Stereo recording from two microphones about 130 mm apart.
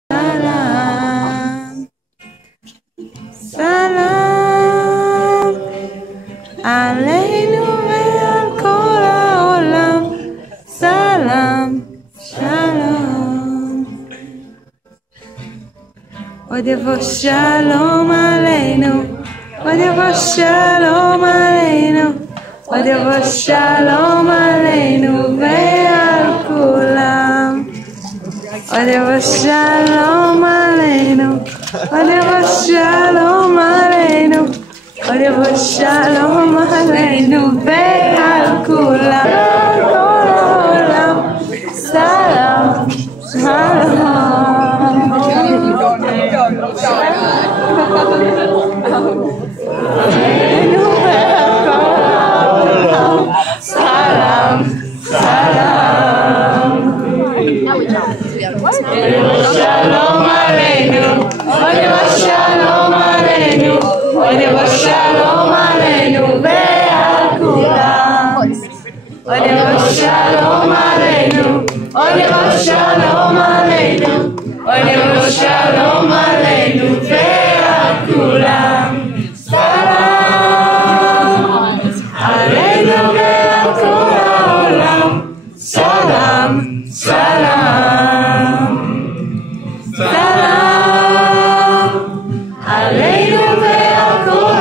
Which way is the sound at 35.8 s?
5° right (ahead or behind).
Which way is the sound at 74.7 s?
15° left (ahead or behind).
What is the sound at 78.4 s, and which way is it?
Chant, 15° left (ahead or behind).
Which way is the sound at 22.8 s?
20° left (ahead or behind).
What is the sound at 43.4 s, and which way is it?
Chatter, 15° left (ahead or behind).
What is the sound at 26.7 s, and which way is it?
Music, 20° left (ahead or behind).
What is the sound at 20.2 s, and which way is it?
Music, 5° left (ahead or behind).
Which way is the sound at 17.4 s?
25° left (ahead or behind).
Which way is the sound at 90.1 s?
15° left (ahead or behind).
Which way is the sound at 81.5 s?
30° left (ahead or behind).